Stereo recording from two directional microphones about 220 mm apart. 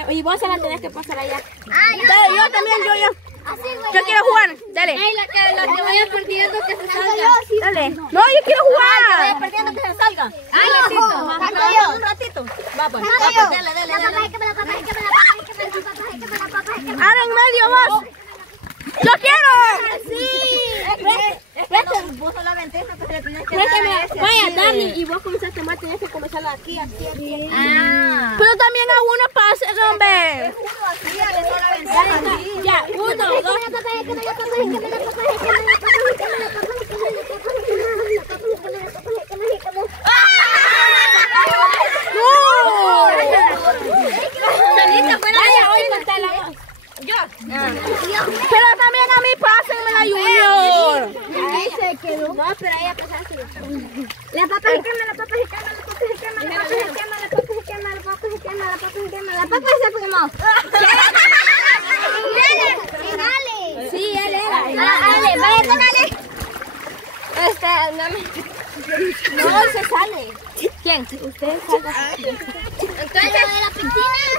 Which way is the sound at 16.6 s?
10° right (ahead or behind).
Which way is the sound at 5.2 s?
45° right (ahead or behind).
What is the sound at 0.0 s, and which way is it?
Speech, 20° right (ahead or behind).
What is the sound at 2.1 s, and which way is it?
Speech, 20° left (ahead or behind).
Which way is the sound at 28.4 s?
15° right (ahead or behind).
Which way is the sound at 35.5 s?
40° left (ahead or behind).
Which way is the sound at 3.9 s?
Centre (ahead or behind).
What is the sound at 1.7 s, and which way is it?
A child's voice, 35° left (ahead or behind).